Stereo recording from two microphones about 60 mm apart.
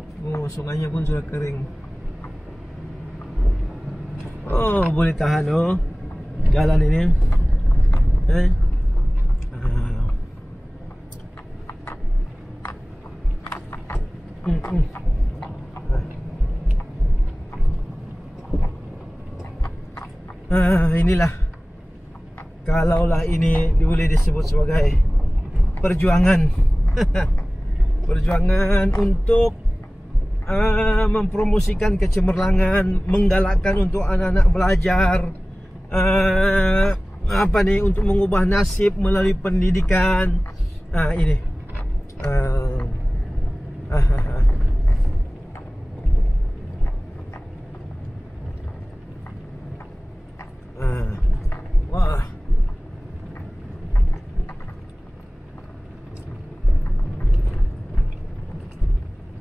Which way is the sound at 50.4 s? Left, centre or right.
Left.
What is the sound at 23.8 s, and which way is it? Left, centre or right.
Speech, left.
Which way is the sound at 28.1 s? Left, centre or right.
Centre.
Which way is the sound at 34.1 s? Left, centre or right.
Left.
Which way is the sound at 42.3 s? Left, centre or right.
Left.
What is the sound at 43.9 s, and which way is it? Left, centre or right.
Speech, left.